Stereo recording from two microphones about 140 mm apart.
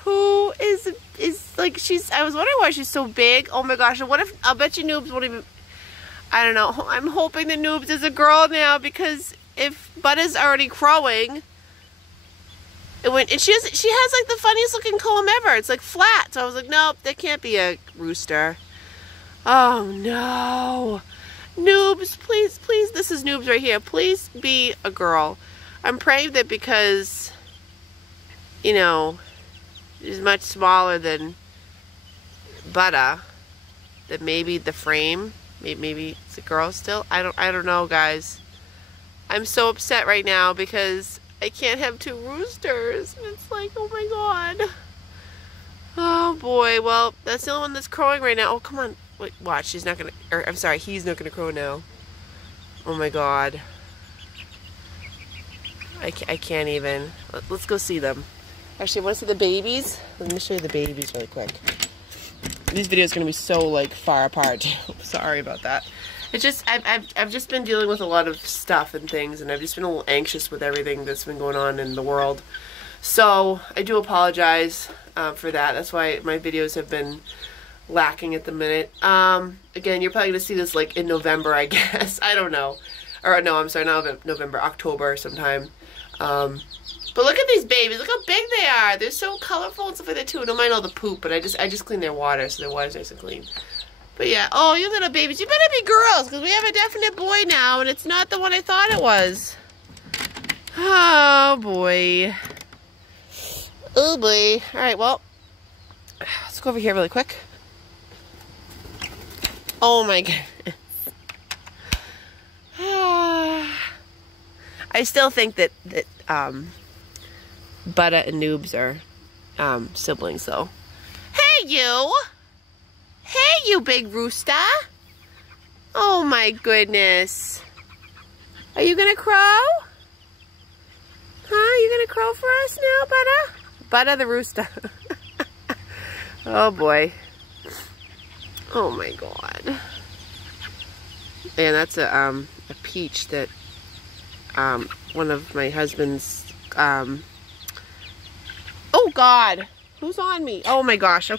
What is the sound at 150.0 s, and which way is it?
Speech, 20° right (ahead or behind).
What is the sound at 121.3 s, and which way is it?
Speech, 10° right (ahead or behind).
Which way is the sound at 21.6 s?
5° right (ahead or behind).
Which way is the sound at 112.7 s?
50° right (ahead or behind).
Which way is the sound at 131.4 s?
20° right (ahead or behind).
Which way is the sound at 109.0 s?
15° left (ahead or behind).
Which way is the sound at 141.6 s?
25° right (ahead or behind).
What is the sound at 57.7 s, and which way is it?
Speech, 15° right (ahead or behind).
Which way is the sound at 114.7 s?
5° left (ahead or behind).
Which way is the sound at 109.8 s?
35° right (ahead or behind).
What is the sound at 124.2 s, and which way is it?
Speech, 30° right (ahead or behind).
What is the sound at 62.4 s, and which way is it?
Speech, 60° right (ahead or behind).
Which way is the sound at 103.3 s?
45° right (ahead or behind).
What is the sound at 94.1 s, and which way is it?
A woman's voice, 5° left (ahead or behind).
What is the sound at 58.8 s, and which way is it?
Speech, 25° right (ahead or behind).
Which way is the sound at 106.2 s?
20° right (ahead or behind).